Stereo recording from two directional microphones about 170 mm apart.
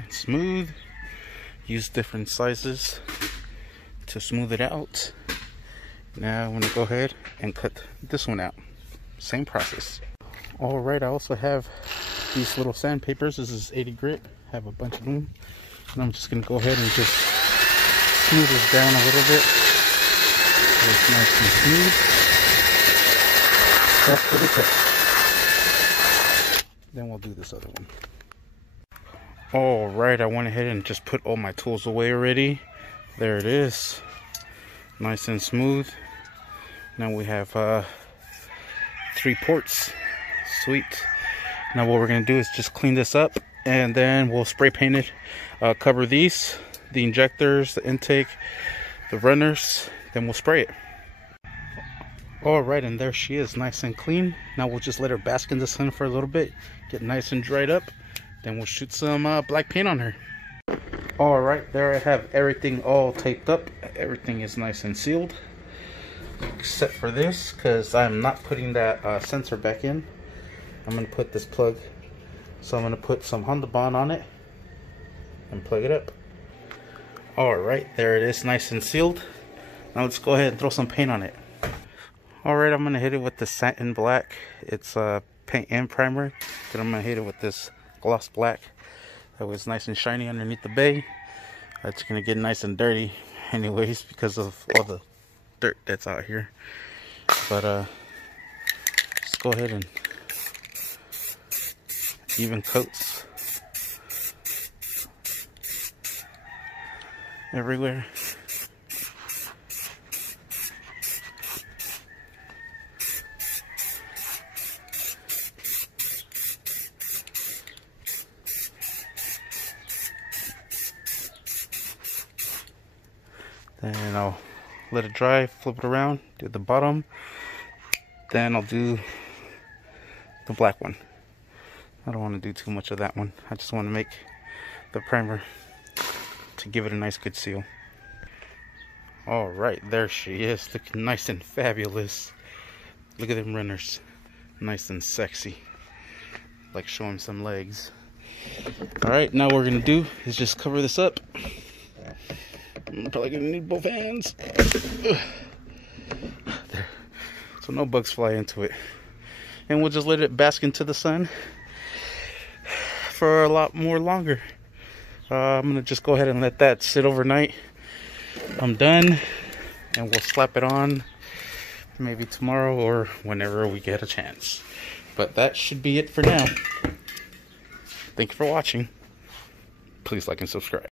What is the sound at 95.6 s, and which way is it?
Speech, 10° right (ahead or behind).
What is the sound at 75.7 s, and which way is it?
Speech, 15° left (ahead or behind).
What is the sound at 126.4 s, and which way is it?
Speech, 10° right (ahead or behind).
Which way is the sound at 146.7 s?
Centre (ahead or behind).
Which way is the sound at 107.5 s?
5° right (ahead or behind).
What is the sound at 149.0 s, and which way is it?
Speech, 35° right (ahead or behind).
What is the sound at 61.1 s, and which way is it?
Speech, 10° right (ahead or behind).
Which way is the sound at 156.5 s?
25° right (ahead or behind).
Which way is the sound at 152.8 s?
55° right (ahead or behind).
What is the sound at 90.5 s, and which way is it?
Speech, 20° right (ahead or behind).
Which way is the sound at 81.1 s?
Centre (ahead or behind).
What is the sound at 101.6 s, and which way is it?
Spray, 85° right.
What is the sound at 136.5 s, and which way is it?
Speech, 15° right (ahead or behind).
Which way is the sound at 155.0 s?
75° right (ahead or behind).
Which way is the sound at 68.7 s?
20° left (ahead or behind).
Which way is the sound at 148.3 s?
45° right (ahead or behind).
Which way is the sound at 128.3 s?
5° left (ahead or behind).